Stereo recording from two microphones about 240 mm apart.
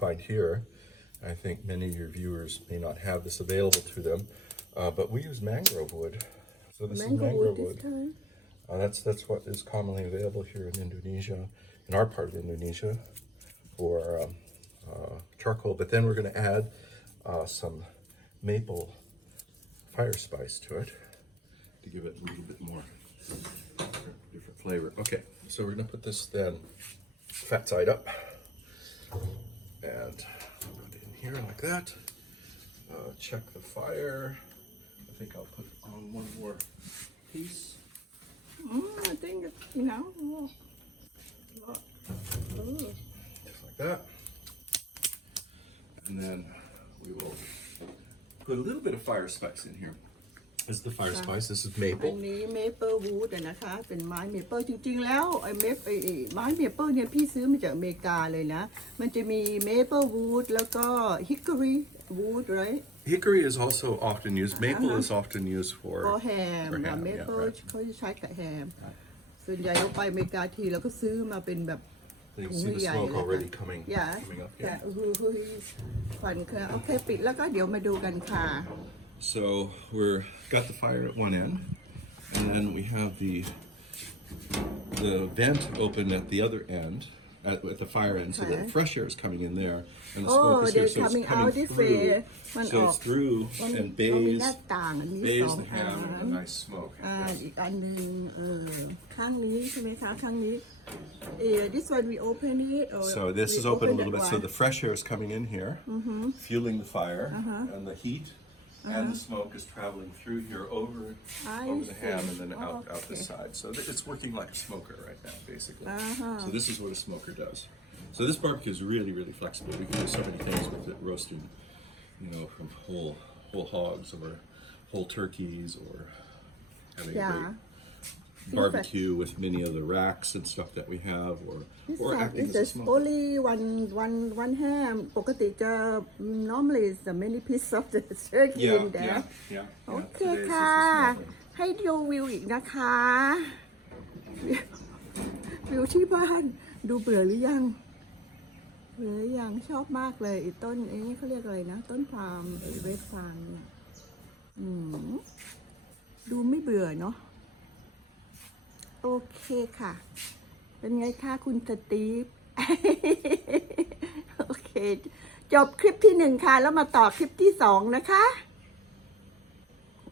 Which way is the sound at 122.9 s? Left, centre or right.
Right.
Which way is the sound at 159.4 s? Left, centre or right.
Right.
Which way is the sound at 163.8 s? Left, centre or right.
Centre.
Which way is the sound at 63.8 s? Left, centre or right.
Centre.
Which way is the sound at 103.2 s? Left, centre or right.
Left.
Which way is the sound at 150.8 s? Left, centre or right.
Right.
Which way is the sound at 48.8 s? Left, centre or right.
Right.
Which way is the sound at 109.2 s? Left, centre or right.
Centre.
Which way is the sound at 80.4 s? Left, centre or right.
Right.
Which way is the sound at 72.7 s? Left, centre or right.
Centre.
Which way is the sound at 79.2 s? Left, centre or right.
Right.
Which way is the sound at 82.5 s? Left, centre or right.
Right.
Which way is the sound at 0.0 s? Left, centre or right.
Centre.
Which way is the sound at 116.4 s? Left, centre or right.
Right.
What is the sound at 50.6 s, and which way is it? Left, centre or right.
Speech, right.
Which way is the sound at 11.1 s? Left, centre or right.
Centre.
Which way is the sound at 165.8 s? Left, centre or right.
Centre.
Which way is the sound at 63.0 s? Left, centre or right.
Centre.